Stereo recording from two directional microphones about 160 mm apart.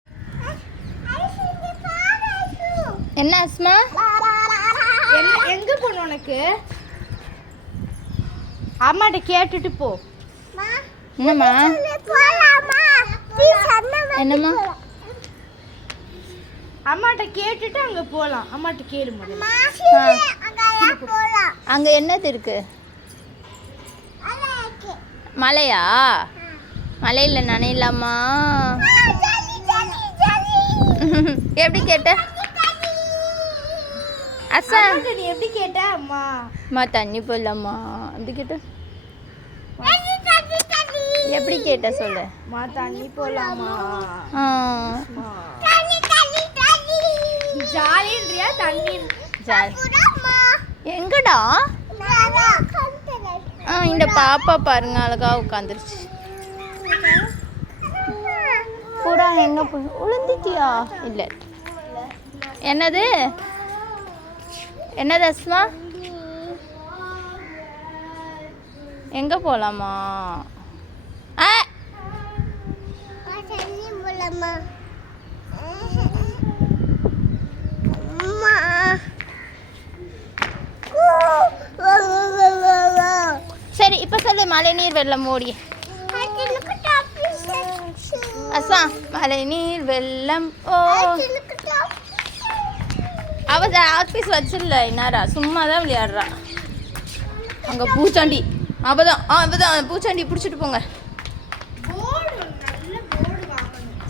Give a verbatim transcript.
என்ன அஸ்மா எங்க போன உனக்கு அம்மாட்ட கேட்டுட்டு போ என்னம்மா என்னம்மா அம்மாட்ட கேட்டுட்டு அங்க போலாம் அம்மாட்ட கேளு அங்க என்னது இருக்கு மலையா மலையில நனையலாமா எப்படி கேட்ட அசா நீ எப்படி கேட்ட அம்மா அம்மா தண்ணி போடலாமா எப்படி கேட்ட எப்படி கேட்ட சொல்லு அம்மா தண்ணி போடலாமா ஜாலின்றியா தண்ணி ஜாலி எங்கடா ஆ இந்த பாப்பா பாருங்க அழகா உட்காந்துருச்சு புறா எங்க போய் உளுந்துட்டியா இல்லை என்னது என்னது அஸ்மா எங்க போலாமா சரி இப்ப சொல்லு மழை நீர் வெள்ளம் ஓடி அஸ்மா மழை நீர் வெள்ளம் ஓ அவ ஆக்பீஸ் வச்சிடல என்னடா சும்மா தான் விளையாடுறா அங்கே பூச்சாண்டி அவதான் ஆ அவதான் பூச்சாண்டி பிடிச்சிட்டு போங்க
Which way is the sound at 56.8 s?
50° right (ahead or behind).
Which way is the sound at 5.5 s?
20° left (ahead or behind).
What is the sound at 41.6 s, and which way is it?
A child's voice, 15° left (ahead or behind).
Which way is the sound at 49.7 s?
25° left (ahead or behind).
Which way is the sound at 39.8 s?
10° left (ahead or behind).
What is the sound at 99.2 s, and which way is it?
A woman's voice, 5° right (ahead or behind).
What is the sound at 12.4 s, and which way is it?
Children playing, 10° right (ahead or behind).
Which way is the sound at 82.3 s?
5° left (ahead or behind).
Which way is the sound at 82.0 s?
15° left (ahead or behind).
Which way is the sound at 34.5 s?
Centre (ahead or behind).